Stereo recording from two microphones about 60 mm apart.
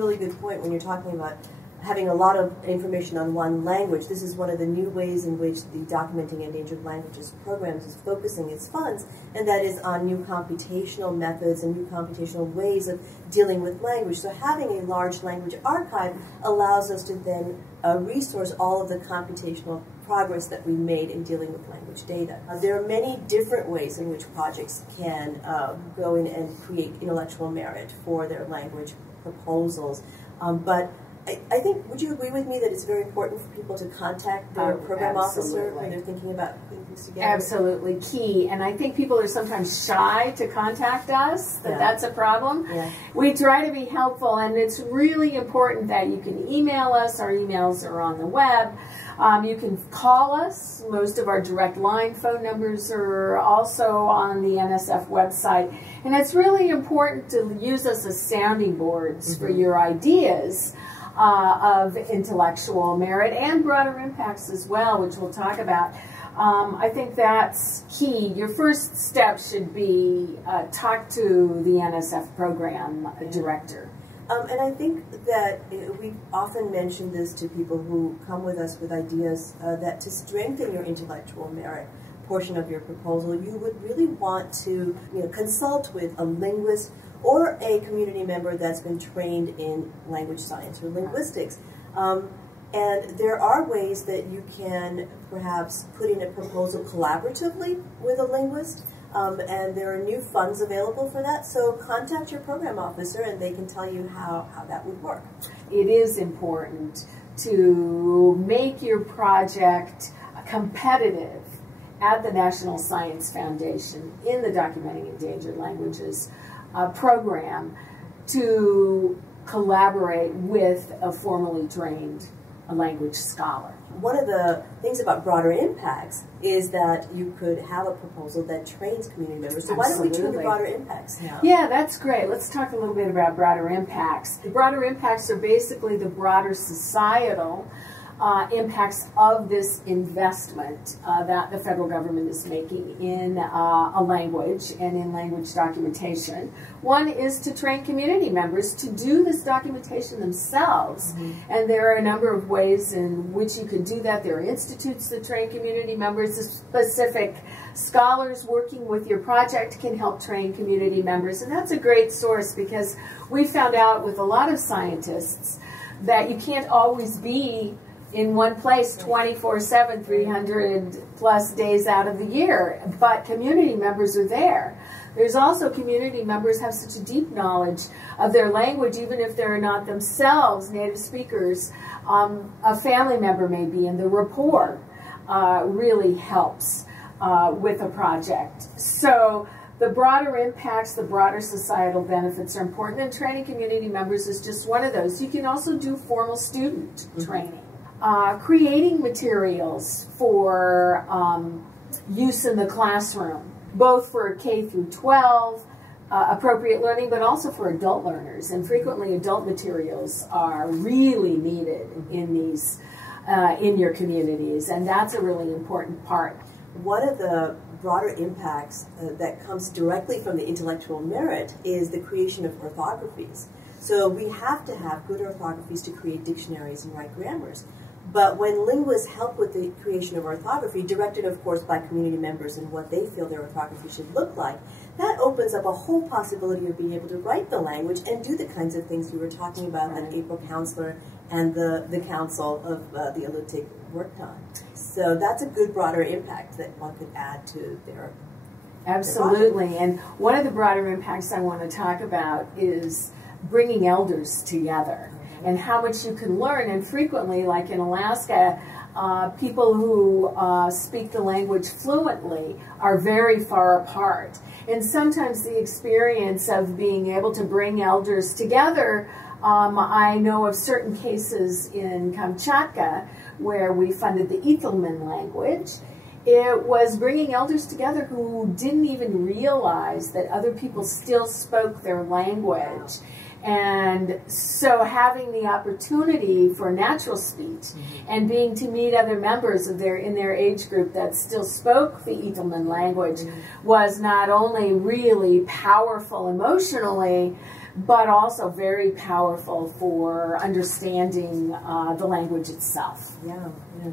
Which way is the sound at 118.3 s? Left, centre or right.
Right.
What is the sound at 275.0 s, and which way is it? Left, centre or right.
A woman's voice, right.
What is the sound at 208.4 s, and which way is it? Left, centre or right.
A woman's voice, right.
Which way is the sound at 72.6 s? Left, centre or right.
Right.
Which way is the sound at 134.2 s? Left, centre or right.
Right.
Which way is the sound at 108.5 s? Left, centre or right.
Right.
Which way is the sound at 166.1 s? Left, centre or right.
Right.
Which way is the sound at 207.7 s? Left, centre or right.
Right.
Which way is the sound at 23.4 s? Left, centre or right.
Right.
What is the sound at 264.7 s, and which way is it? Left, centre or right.
A woman's voice, right.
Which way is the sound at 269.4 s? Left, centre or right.
Right.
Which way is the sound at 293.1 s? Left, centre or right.
Right.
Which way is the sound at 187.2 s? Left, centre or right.
Right.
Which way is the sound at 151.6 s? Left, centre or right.
Right.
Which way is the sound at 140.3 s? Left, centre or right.
Right.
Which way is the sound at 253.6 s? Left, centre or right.
Right.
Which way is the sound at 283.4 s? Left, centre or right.
Right.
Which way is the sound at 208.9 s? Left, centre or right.
Right.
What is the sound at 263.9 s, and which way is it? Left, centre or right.
A woman's voice, right.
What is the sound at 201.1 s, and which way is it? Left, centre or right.
A woman's voice, right.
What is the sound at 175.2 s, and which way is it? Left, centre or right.
A woman's voice, right.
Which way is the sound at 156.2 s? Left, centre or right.
Right.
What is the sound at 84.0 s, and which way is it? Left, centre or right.
A woman's voice, right.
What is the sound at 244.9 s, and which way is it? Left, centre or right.
A woman's voice, right.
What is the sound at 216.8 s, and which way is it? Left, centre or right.
A woman's voice, right.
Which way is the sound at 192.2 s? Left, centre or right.
Right.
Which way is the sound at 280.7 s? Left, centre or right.
Right.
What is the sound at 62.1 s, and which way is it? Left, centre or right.
A woman's voice, right.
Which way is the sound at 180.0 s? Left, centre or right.
Right.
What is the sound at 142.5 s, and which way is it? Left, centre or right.
A woman's voice, right.